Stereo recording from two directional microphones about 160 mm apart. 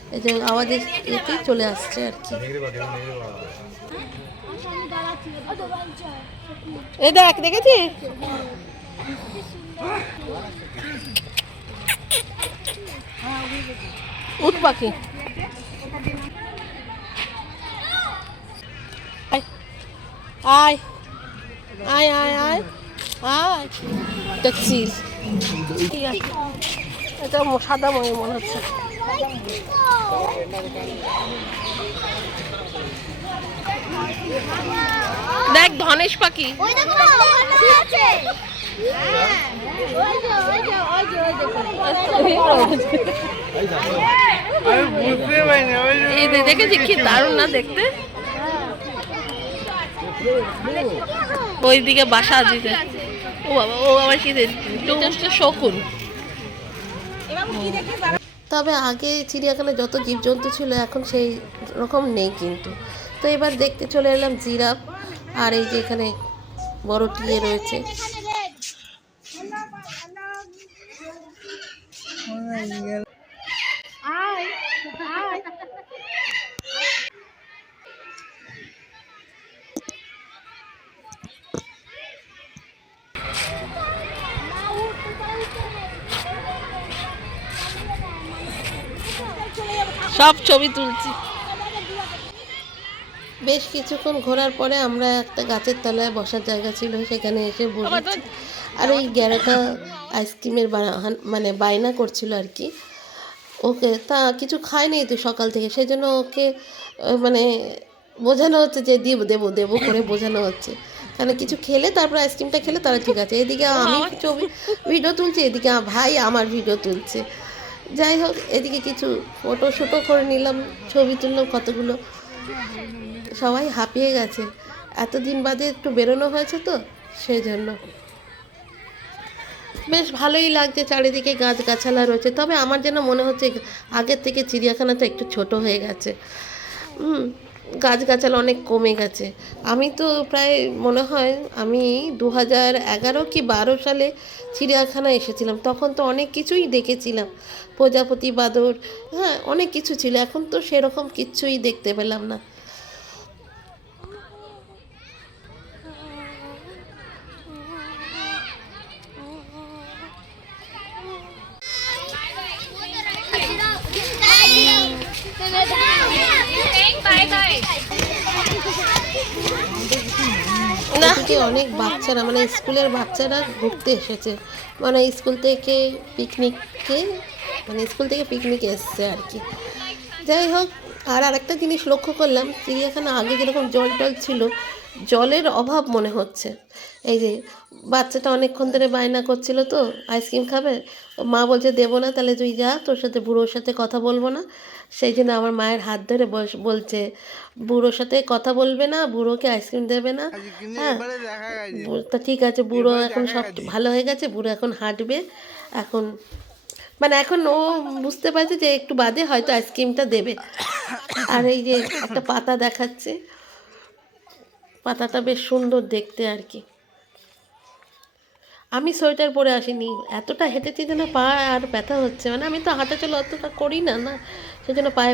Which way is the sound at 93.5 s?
25° right (ahead or behind).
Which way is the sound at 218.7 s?
10° right (ahead or behind).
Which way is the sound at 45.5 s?
30° left (ahead or behind).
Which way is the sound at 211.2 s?
15° right (ahead or behind).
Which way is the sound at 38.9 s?
20° right (ahead or behind).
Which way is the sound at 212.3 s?
15° right (ahead or behind).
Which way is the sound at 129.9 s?
10° right (ahead or behind).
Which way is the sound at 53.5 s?
10° left (ahead or behind).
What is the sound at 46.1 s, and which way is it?
Speech, 5° left (ahead or behind).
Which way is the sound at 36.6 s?
35° right (ahead or behind).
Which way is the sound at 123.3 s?
15° right (ahead or behind).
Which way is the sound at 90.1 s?
10° left (ahead or behind).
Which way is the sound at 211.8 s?
Centre (ahead or behind).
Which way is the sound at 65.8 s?
15° right (ahead or behind).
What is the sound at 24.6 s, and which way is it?
Speech, 35° left (ahead or behind).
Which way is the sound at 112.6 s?
20° right (ahead or behind).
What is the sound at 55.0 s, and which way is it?
Speech, 30° left (ahead or behind).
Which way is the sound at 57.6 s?
20° right (ahead or behind).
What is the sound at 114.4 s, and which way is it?
A woman's voice, 20° right (ahead or behind).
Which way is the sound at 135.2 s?
10° right (ahead or behind).